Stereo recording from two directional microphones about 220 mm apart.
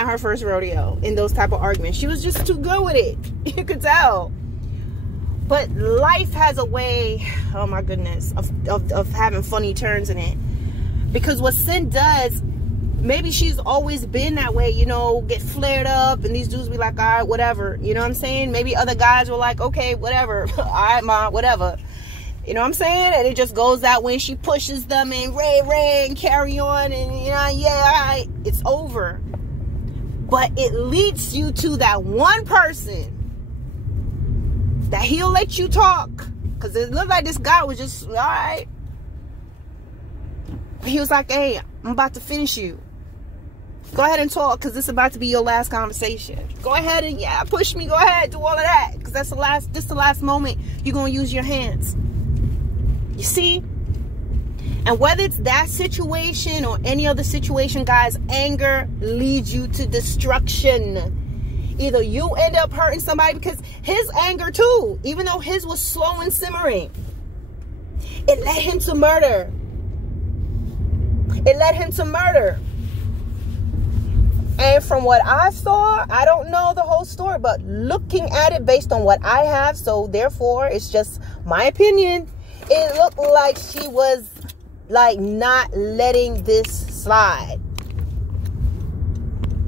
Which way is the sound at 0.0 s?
15° right (ahead or behind).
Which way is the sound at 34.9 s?
20° right (ahead or behind).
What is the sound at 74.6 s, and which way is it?
A woman's voice, 5° right (ahead or behind).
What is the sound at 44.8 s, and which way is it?
Speech, 15° right (ahead or behind).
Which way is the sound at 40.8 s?
15° right (ahead or behind).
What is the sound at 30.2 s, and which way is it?
Speech, 25° right (ahead or behind).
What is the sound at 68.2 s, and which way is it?
A woman's voice, 25° right (ahead or behind).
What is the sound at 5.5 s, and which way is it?
A man's voice, 15° right (ahead or behind).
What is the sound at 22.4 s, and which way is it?
Speech, 25° right (ahead or behind).